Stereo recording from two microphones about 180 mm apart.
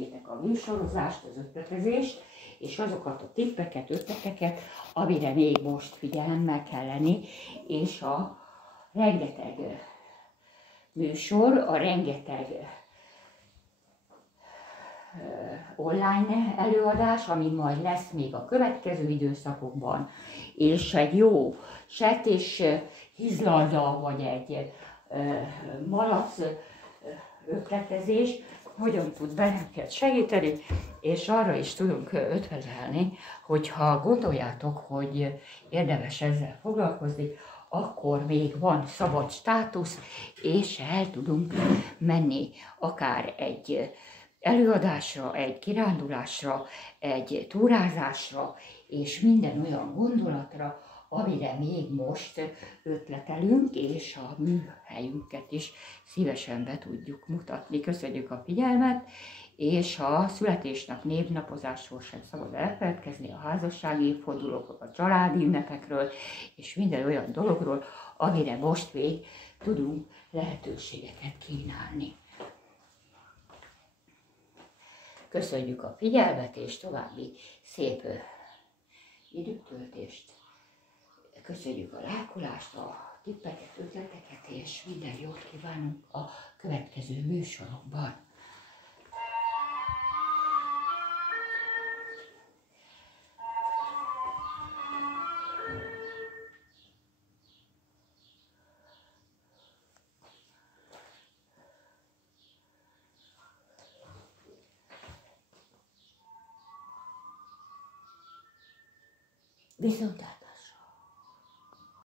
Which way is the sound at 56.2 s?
Centre (ahead or behind).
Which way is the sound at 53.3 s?
35° left (ahead or behind).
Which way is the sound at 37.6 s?
Centre (ahead or behind).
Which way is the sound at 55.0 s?
5° left (ahead or behind).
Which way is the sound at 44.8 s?
5° right (ahead or behind).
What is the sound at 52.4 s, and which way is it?
Speech, 65° left (ahead or behind).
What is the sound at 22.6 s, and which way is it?
Speech, 25° left (ahead or behind).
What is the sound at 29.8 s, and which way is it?
Speech, centre (ahead or behind).